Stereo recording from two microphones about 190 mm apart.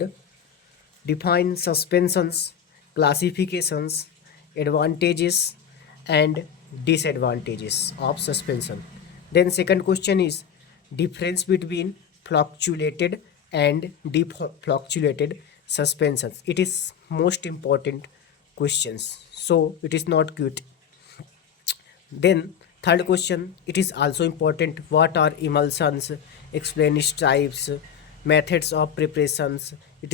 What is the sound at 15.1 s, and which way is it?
Speech, 65° left (ahead or behind).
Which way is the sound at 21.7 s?
65° left (ahead or behind).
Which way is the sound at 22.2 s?
65° left (ahead or behind).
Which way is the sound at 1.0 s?
55° left (ahead or behind).